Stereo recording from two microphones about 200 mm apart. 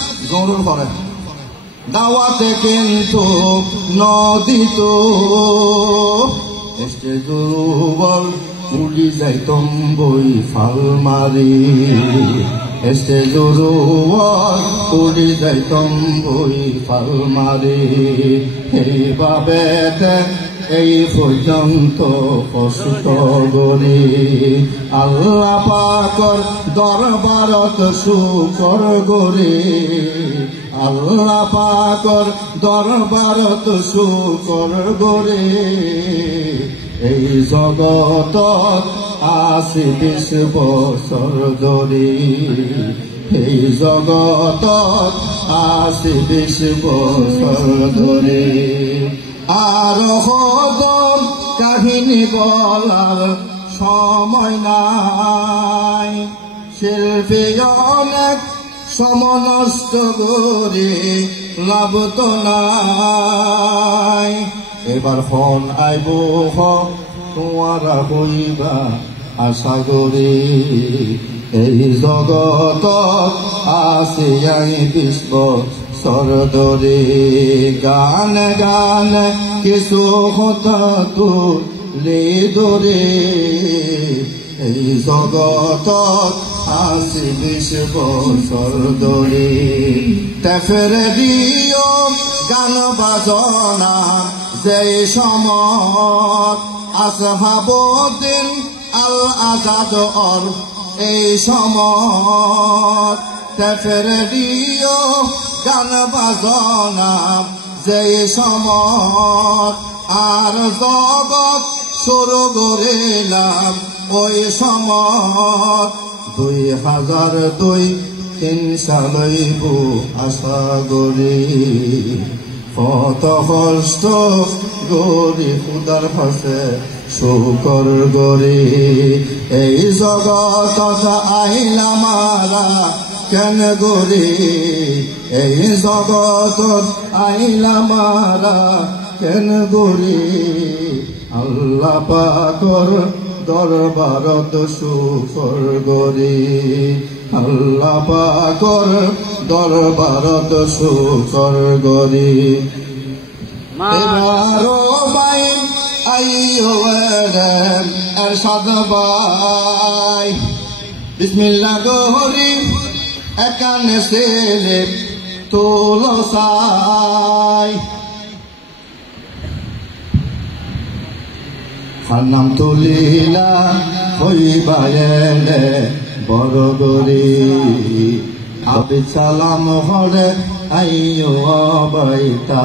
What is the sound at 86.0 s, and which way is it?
Music, 50° right (ahead or behind).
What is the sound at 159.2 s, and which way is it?
Mantra, 60° right (ahead or behind).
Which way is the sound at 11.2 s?
60° right (ahead or behind).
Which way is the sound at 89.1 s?
60° right (ahead or behind).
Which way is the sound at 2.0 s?
60° right (ahead or behind).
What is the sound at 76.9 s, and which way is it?
Music, 60° right (ahead or behind).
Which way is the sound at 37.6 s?
60° right (ahead or behind).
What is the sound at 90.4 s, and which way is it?
Mantra, 55° right (ahead or behind).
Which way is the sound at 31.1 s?
60° right (ahead or behind).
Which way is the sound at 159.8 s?
60° right (ahead or behind).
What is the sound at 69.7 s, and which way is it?
Music, 65° right (ahead or behind).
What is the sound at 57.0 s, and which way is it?
Music, 55° right (ahead or behind).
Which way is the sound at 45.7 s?
60° right (ahead or behind).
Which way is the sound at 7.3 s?
60° right (ahead or behind).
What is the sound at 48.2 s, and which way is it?
Music, 60° right (ahead or behind).